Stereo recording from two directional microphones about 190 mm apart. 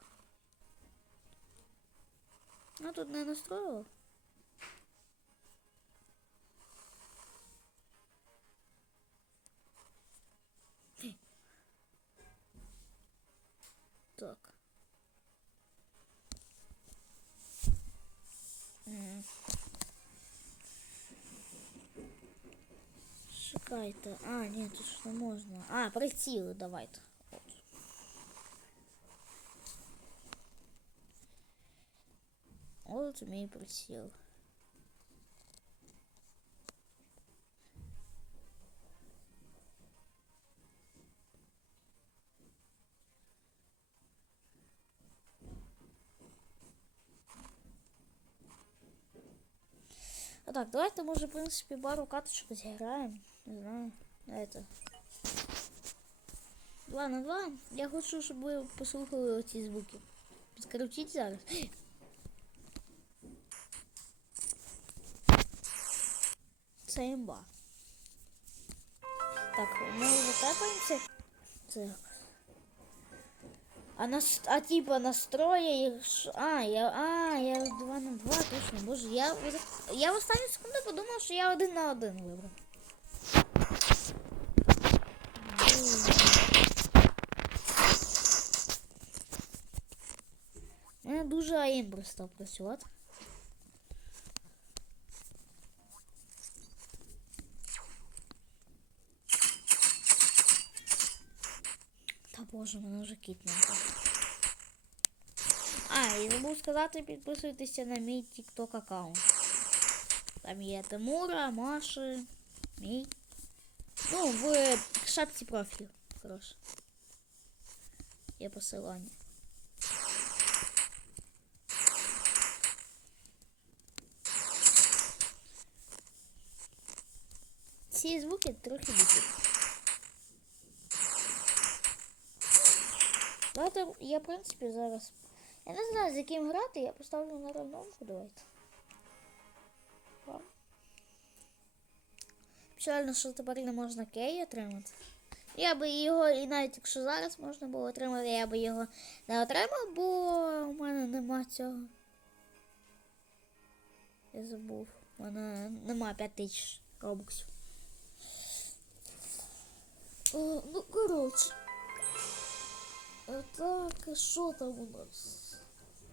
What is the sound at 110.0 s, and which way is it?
Mechanisms, 40° right (ahead or behind).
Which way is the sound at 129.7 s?
35° right (ahead or behind).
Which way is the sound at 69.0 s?
25° right (ahead or behind).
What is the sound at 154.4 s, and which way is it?
A woman's voice, 5° left (ahead or behind).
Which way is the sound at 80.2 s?
10° left (ahead or behind).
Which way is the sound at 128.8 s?
30° right (ahead or behind).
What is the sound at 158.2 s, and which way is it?
Wheeze, 25° left (ahead or behind).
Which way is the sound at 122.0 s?
50° right (ahead or behind).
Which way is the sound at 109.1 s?
25° right (ahead or behind).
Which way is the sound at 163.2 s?
15° left (ahead or behind).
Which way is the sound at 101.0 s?
50° right (ahead or behind).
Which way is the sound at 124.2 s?
30° right (ahead or behind).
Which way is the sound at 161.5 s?
40° right (ahead or behind).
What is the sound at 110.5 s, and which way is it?
A woman's voice, centre (ahead or behind).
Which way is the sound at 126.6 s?
40° right (ahead or behind).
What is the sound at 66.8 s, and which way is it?
Speech, centre (ahead or behind).